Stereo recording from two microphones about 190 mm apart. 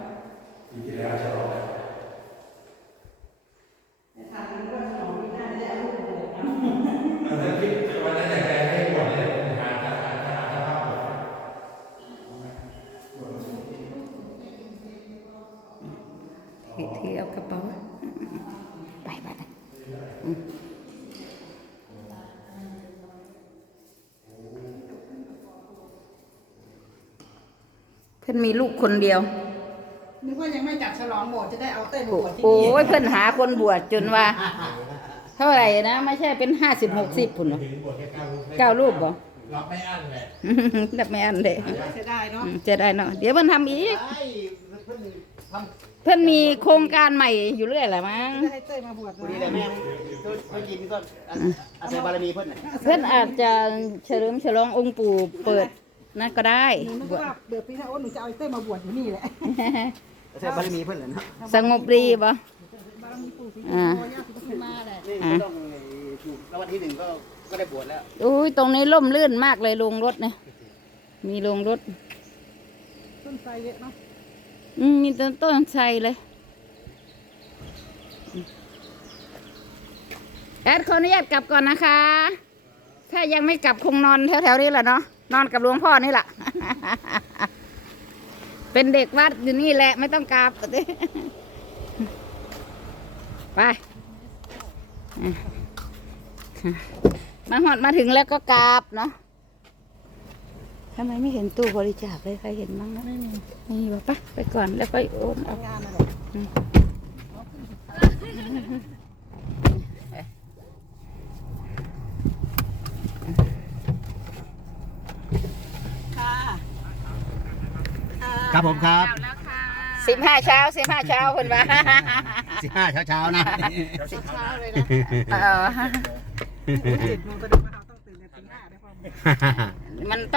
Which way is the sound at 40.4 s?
40° left (ahead or behind).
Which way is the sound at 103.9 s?
35° left (ahead or behind).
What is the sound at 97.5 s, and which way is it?
A child's voice, 45° left (ahead or behind).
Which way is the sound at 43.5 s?
35° left (ahead or behind).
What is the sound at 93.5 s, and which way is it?
Speech, 45° left (ahead or behind).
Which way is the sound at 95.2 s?
45° left (ahead or behind).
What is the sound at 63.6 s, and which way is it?
Speech, 25° left (ahead or behind).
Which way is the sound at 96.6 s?
60° left (ahead or behind).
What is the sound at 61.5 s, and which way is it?
Speech, 40° left (ahead or behind).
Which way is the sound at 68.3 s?
20° left (ahead or behind).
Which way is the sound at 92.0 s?
40° left (ahead or behind).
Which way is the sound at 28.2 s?
15° left (ahead or behind).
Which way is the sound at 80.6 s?
55° left (ahead or behind).